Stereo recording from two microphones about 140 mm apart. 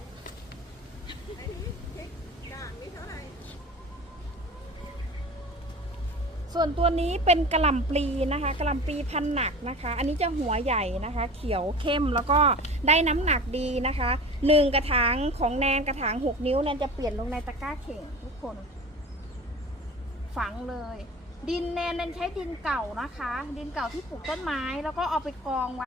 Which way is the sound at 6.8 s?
50° right (ahead or behind).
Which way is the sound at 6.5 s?
30° right (ahead or behind).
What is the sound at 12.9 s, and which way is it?
A woman's voice, 55° right (ahead or behind).